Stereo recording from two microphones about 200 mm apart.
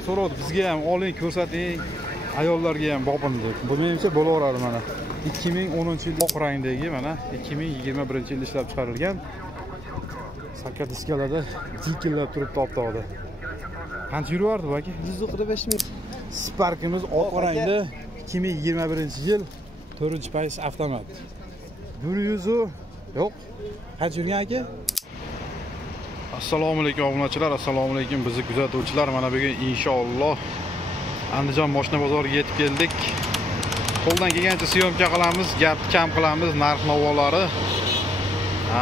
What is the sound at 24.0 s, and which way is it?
Speech, 30° right (ahead or behind).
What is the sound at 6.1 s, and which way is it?
Speech, centre (ahead or behind).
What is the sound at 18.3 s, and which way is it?
Speech, 15° right (ahead or behind).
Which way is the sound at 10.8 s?
15° right (ahead or behind).